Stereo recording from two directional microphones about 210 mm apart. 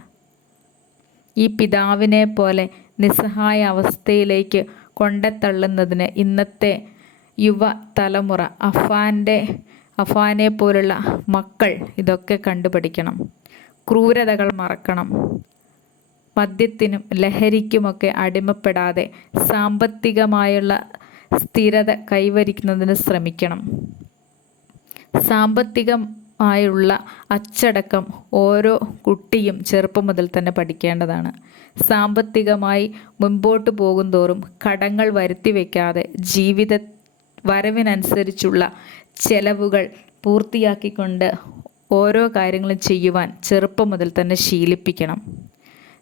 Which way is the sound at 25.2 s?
50° left (ahead or behind).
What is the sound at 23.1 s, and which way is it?
Speech, 50° left (ahead or behind).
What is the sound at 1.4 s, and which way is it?
A woman's voice, 50° left (ahead or behind).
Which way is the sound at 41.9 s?
55° left (ahead or behind).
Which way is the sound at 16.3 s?
50° left (ahead or behind).